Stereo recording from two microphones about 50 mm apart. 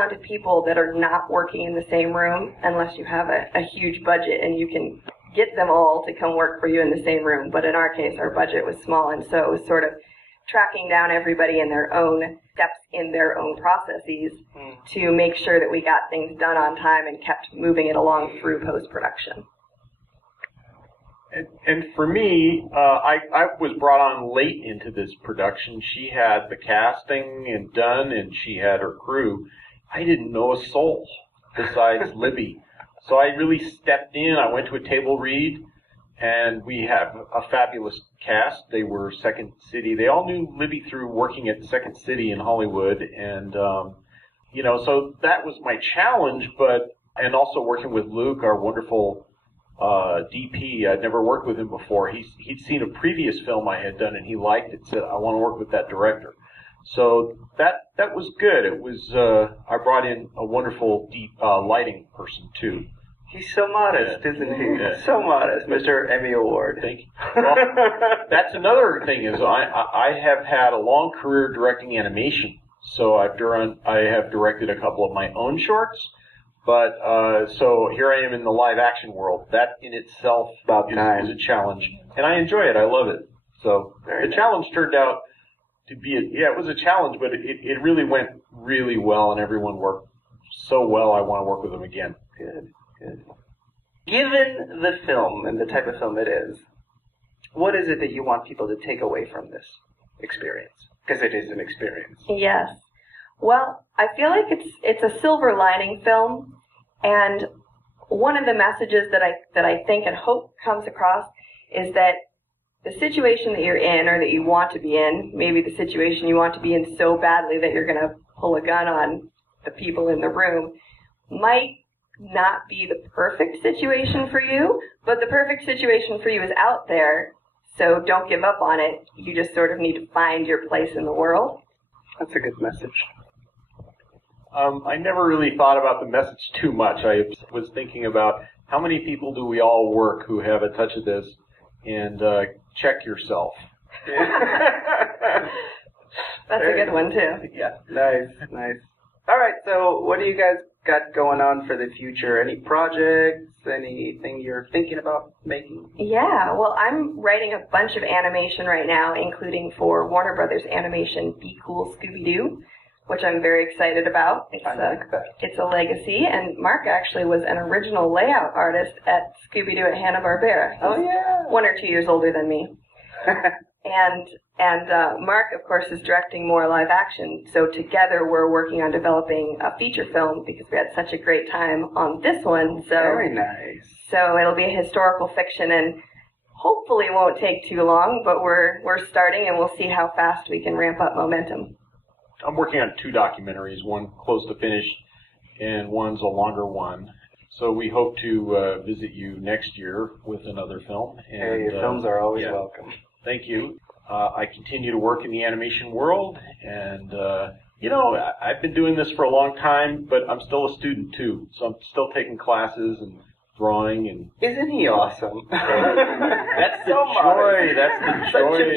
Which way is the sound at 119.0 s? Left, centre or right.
Left.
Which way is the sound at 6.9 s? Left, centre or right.
Left.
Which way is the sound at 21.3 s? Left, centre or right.
Left.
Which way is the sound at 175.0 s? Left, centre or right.
Left.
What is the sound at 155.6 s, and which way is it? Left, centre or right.
Speech, left.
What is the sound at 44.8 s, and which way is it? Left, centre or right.
Speech, left.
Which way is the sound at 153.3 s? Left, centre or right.
Left.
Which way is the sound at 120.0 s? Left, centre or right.
Centre.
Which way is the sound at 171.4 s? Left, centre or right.
Left.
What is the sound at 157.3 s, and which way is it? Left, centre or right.
A woman's voice, left.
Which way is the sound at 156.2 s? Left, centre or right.
Centre.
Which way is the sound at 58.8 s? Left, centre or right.
Left.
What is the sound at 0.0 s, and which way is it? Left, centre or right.
A man's voice, left.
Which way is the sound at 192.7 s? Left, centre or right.
Left.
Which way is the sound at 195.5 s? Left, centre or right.
Left.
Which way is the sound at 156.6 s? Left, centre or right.
Left.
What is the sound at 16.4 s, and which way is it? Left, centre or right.
Speech, left.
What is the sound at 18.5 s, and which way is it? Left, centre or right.
Speech, left.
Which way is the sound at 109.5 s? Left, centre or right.
Left.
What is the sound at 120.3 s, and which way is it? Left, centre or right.
A woman's voice, left.